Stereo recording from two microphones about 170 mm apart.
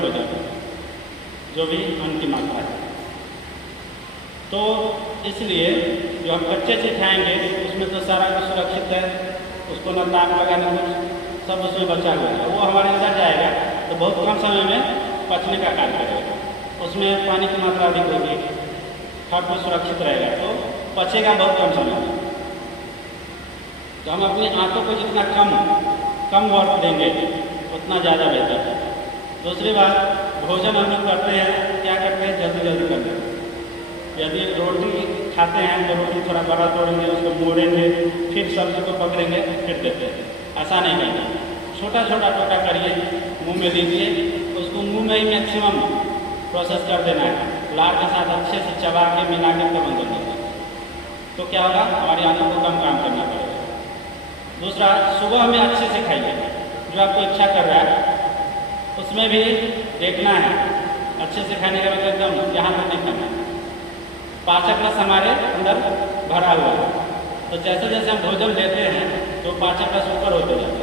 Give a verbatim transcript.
जो भी अन्न की मात्रा है। तो इसलिए जो हम कच्चे चीज़ खाएँगे उसमें तो सारा कुछ सुरक्षित है, उसको न ताप लगाना कुछ सब उसमें बचा हुआ है, वो हमारे अंदर जाएगा तो बहुत कम समय में पचने का कार्य करेगा। उसमें पानी की मात्रा अधिक होगी, हर कुछ सुरक्षित रहेगा तो पचेगा बहुत कम समय में। तो हम अपने आंतों को जितना कम कम वक्त देंगे उतना ज़्यादा बेहतर है। दूसरी बात, भोजन हम लोग करते हैं, क्या करते हैं, जल्दी जल्दी करते हैं। यदि रोटी खाते हैं तो रोटी थोड़ा बड़ा तोड़ेंगे, उसको मोड़ेंगे, फिर सब्जी को पकड़ेंगे, फिर देते हैं। ऐसा नहीं करना, छोटा छोटा टुकड़ा करिए, मुंह में लीजिए, उसको मुंह में ही मैक्सिमम प्रोसेस कर देना है, लार के साथ अच्छे से चबा के मिला के बंद कर देना। तो क्या होगा, हमारी आंतों को कम काम करना पड़ेगा। दूसरा, सुबह में अच्छे से खाइए, जो आपको इच्छा कर रहा है उसमें भी देखना है, अच्छे से खाने का मतलब एकदम यहाँ पर नहीं खाना है। पाचक रस हमारे अंदर भरा हुआ है, तो जैसे जैसे हम भोजन लेते हैं तो पाचक रस ऊपर होते जाते हैं।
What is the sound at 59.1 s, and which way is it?
Speech, 40° right (ahead or behind).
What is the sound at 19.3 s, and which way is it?
A man's voice, 40° right (ahead or behind).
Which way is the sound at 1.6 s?
40° right (ahead or behind).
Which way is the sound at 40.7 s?
40° right (ahead or behind).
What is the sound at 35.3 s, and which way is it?
A man's voice, 40° right (ahead or behind).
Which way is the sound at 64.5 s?
40° right (ahead or behind).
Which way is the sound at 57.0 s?
40° right (ahead or behind).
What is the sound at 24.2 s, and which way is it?
A man's voice, 40° right (ahead or behind).